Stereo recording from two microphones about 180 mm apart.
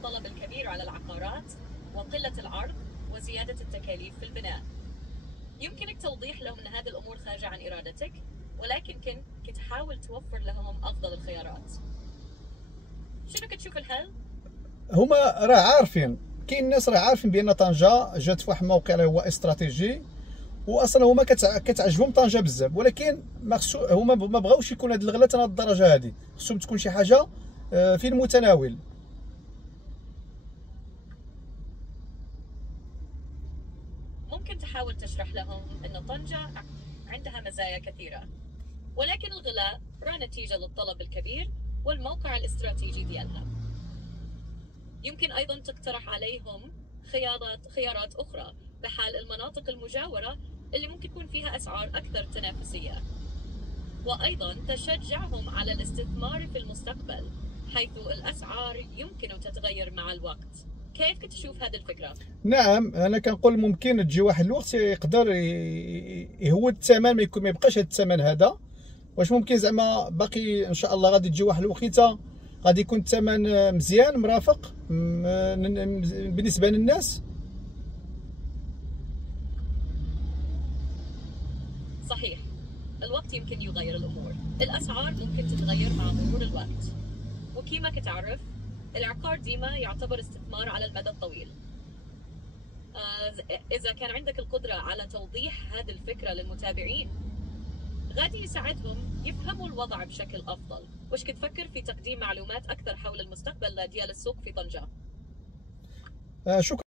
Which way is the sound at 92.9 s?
25° right (ahead or behind).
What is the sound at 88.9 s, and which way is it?
A woman's voice, 25° right (ahead or behind).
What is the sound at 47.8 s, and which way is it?
A woman's voice, 25° right (ahead or behind).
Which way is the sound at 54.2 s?
25° right (ahead or behind).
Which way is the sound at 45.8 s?
25° right (ahead or behind).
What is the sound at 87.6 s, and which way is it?
A woman's voice, 25° right (ahead or behind).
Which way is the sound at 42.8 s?
25° right (ahead or behind).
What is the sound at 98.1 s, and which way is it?
A woman's voice, 25° right (ahead or behind).